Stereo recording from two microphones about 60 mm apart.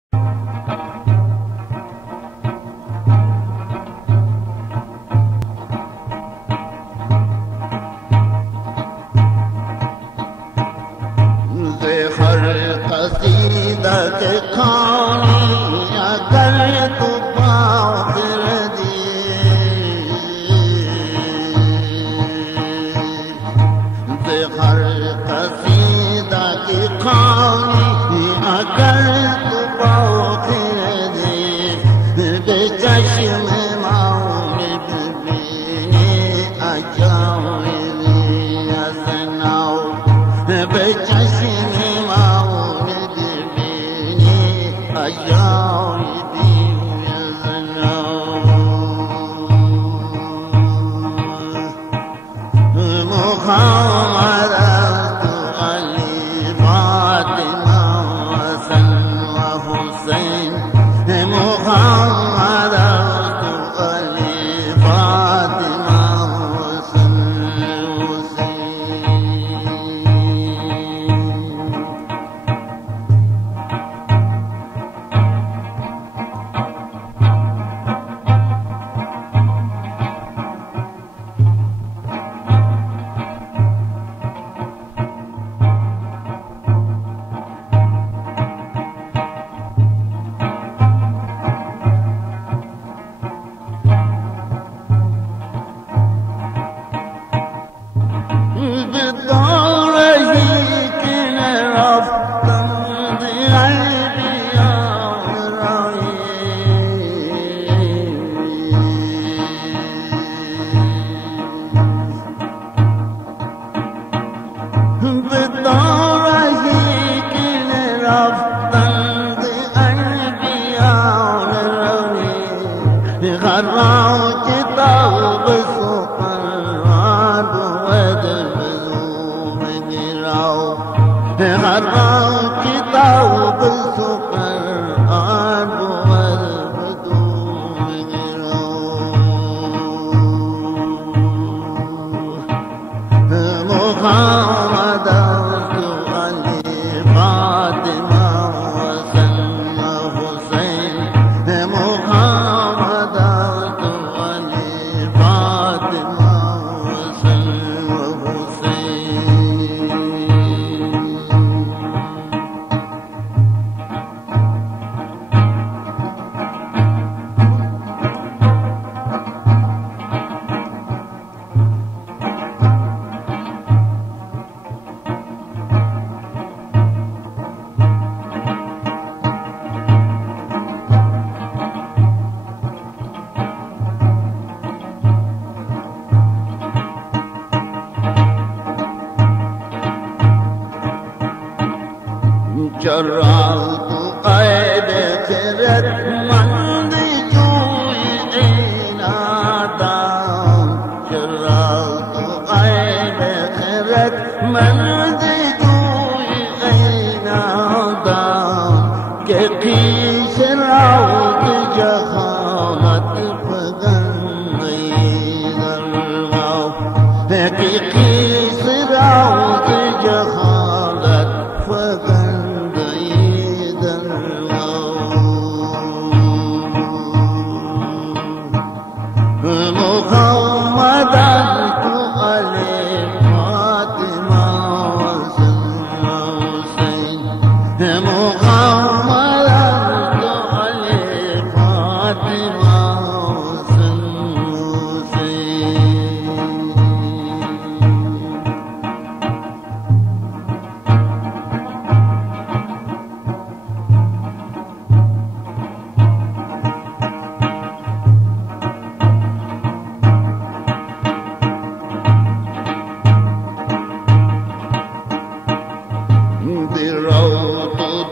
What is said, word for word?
हर कसीदा के खानी अगर तू बात दी दे हर कसीदा के खानी अगर तू बात दी बे चश्म मौलिद बीने अजाओ असनाओ बे चश्म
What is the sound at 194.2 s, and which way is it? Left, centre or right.
Music, right.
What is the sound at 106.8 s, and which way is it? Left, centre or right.
Music, right.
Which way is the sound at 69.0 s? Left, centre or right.
Right.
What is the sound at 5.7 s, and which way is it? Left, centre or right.
Music, right.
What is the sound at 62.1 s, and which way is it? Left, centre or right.
Music, right.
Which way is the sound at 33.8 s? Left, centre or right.
Right.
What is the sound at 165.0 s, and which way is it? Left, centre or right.
Music, right.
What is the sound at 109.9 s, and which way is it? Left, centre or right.
Music, right.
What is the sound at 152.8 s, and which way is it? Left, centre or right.
Music, right.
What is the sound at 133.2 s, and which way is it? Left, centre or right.
Music, right.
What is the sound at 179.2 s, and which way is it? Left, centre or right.
Music, right.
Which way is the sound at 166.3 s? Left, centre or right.
Right.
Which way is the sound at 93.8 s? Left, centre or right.
Right.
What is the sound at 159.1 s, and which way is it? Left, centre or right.
Music, right.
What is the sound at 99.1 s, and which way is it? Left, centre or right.
Music, right.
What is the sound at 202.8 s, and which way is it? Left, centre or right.
Music, right.